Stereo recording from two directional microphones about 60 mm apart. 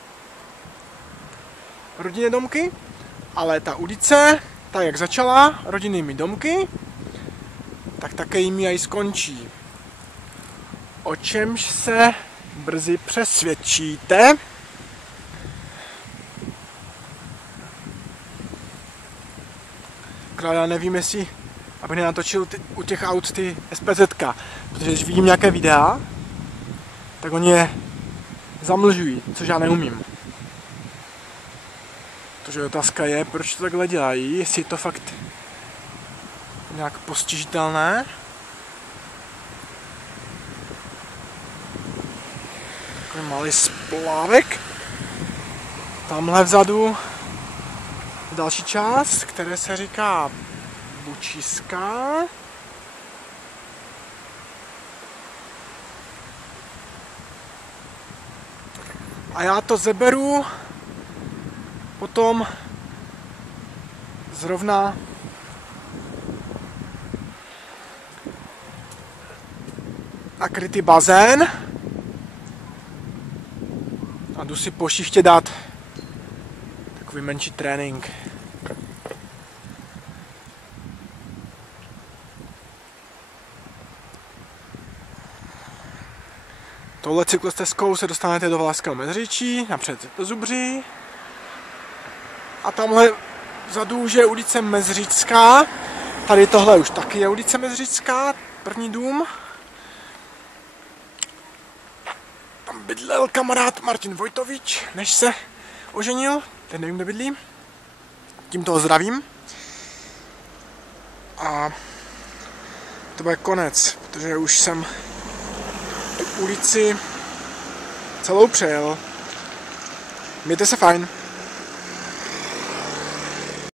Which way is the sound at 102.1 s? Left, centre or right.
Centre.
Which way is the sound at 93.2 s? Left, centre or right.
Centre.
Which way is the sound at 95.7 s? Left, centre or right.
Right.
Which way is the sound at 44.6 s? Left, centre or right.
Centre.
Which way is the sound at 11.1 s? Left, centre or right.
Centre.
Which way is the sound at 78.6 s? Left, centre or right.
Centre.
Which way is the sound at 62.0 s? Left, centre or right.
Centre.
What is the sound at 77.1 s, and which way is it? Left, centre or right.
Speech, centre.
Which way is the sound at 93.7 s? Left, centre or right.
Centre.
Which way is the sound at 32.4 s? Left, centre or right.
Centre.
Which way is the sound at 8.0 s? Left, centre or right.
Centre.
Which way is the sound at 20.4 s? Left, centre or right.
Centre.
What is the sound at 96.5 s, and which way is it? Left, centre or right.
Speech, centre.